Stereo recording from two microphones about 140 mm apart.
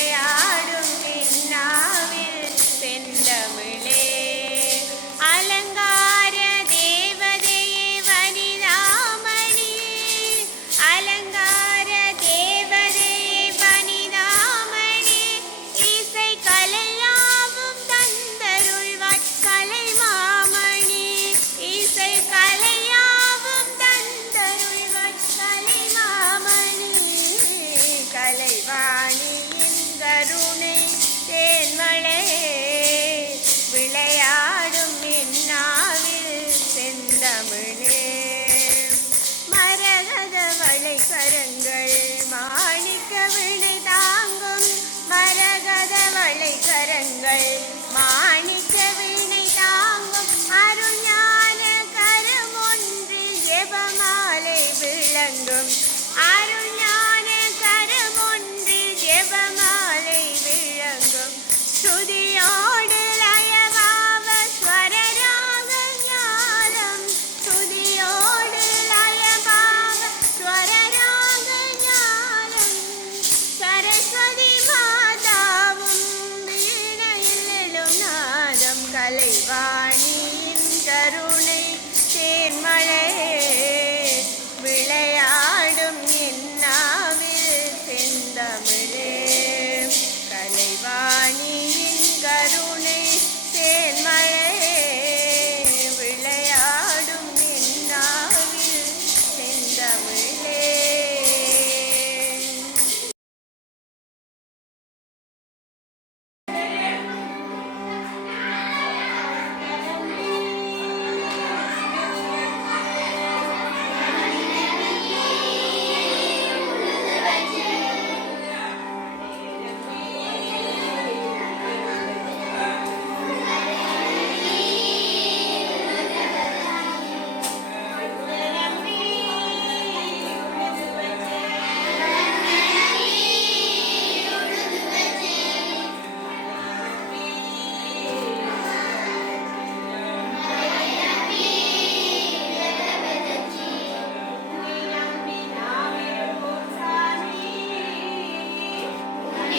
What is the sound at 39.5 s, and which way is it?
Music, 20° left (ahead or behind).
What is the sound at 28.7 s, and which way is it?
Child singing, 20° left (ahead or behind).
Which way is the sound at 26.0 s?
25° left (ahead or behind).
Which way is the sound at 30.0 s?
25° left (ahead or behind).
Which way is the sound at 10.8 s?
Centre (ahead or behind).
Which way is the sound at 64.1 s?
15° left (ahead or behind).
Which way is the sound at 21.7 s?
Centre (ahead or behind).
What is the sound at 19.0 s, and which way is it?
Music, centre (ahead or behind).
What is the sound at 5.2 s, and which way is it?
Music, 5° left (ahead or behind).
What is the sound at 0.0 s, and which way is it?
Music, 15° left (ahead or behind).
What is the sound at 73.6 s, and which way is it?
Music, 30° left (ahead or behind).